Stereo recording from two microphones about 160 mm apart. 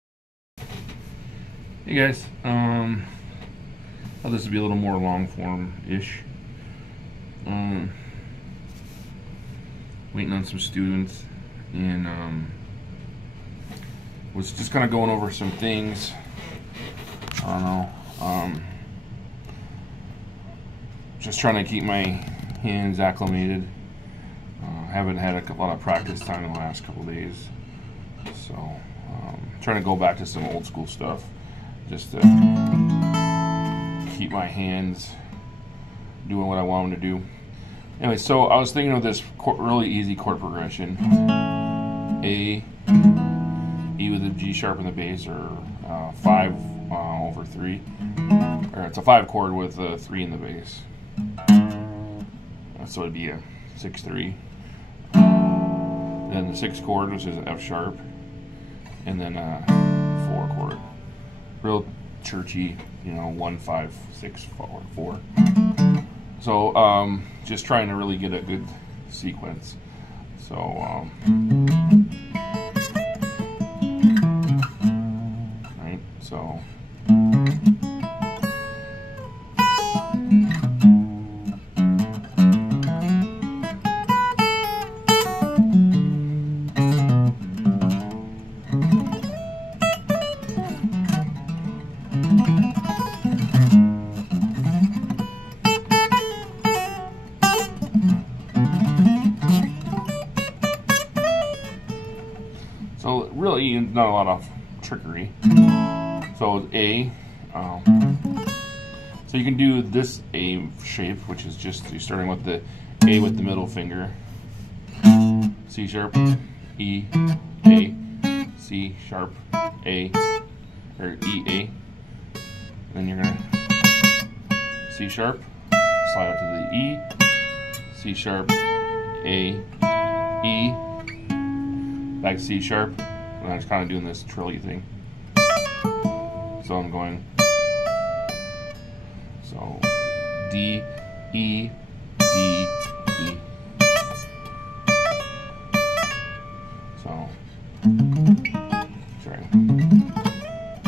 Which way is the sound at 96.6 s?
5° right (ahead or behind).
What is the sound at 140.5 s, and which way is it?
Speech, 15° right (ahead or behind).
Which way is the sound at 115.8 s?
15° right (ahead or behind).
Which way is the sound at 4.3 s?
10° right (ahead or behind).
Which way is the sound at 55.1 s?
10° right (ahead or behind).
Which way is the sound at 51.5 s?
5° right (ahead or behind).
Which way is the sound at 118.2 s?
5° right (ahead or behind).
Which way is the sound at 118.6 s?
15° right (ahead or behind).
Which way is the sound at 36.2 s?
15° right (ahead or behind).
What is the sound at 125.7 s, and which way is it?
Music, 5° right (ahead or behind).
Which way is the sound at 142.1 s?
5° right (ahead or behind).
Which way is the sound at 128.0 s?
15° right (ahead or behind).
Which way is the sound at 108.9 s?
15° right (ahead or behind).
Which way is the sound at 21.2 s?
15° right (ahead or behind).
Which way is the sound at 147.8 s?
5° right (ahead or behind).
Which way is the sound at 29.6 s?
15° right (ahead or behind).